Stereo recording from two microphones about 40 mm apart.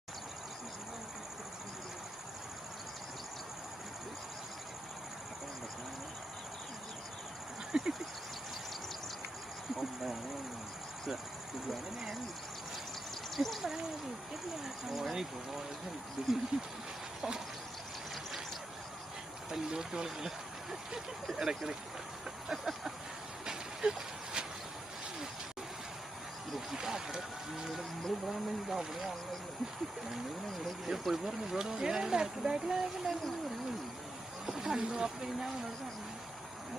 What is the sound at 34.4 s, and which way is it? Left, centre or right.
Speech, centre.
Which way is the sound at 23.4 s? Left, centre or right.
Centre.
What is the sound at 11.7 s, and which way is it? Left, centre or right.
Speech, centre.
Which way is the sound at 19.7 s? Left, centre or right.
Centre.